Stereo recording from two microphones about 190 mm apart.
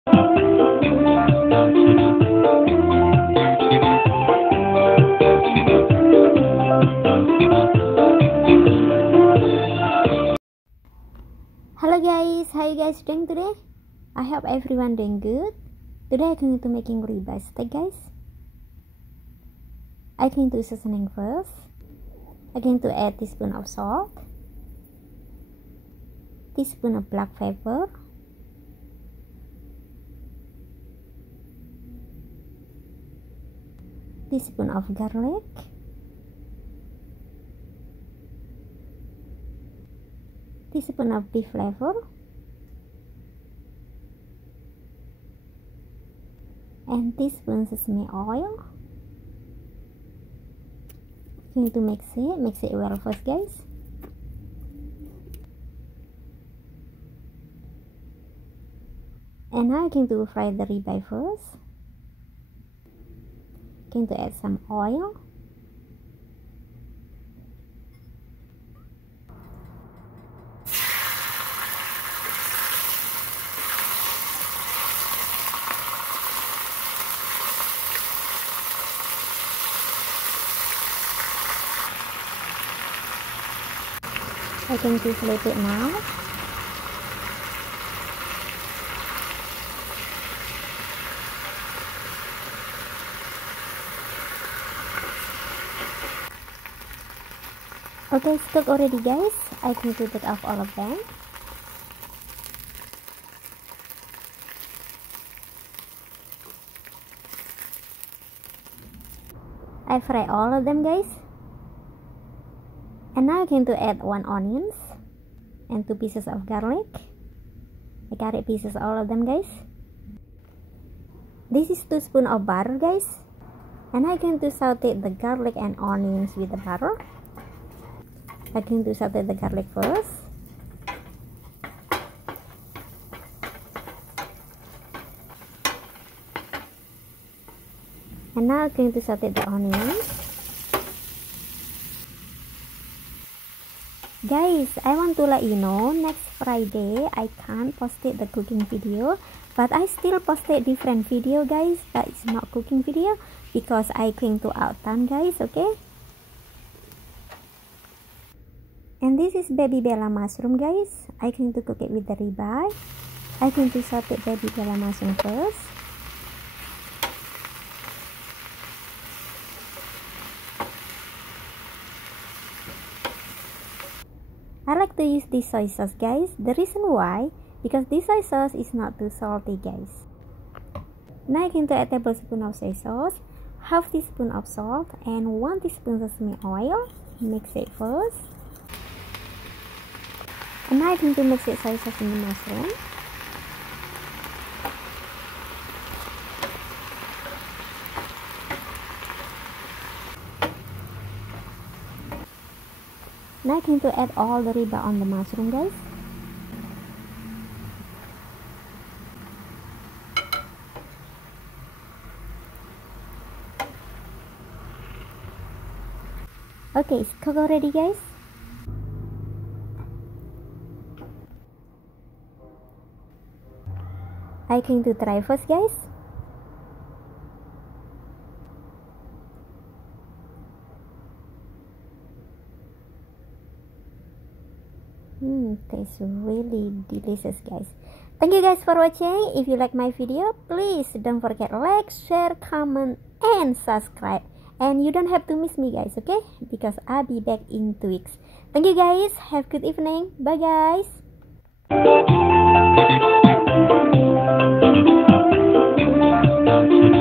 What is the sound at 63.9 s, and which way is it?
A woman's voice, 20° right (ahead or behind).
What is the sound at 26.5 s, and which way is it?
A woman's voice, 15° right (ahead or behind).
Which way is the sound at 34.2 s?
15° right (ahead or behind).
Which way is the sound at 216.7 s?
10° right (ahead or behind).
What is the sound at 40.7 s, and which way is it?
A woman's voice, 15° right (ahead or behind).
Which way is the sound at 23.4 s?
15° right (ahead or behind).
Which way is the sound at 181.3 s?
15° right (ahead or behind).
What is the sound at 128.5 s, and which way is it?
A woman's voice, 15° right (ahead or behind).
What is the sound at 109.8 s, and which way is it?
A woman's voice, 10° right (ahead or behind).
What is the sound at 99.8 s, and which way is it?
Speech, centre (ahead or behind).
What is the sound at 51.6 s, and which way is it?
A woman's voice, 15° right (ahead or behind).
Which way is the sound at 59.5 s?
20° right (ahead or behind).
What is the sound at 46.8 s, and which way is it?
A woman's voice, 20° right (ahead or behind).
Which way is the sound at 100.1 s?
15° right (ahead or behind).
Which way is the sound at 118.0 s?
10° right (ahead or behind).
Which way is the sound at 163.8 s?
15° right (ahead or behind).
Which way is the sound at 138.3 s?
15° right (ahead or behind).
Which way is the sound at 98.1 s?
10° right (ahead or behind).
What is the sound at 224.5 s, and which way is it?
A woman's voice, 10° right (ahead or behind).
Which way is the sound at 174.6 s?
10° right (ahead or behind).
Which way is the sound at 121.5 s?
10° right (ahead or behind).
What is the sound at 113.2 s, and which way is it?
Speech, 10° right (ahead or behind).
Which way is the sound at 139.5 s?
5° right (ahead or behind).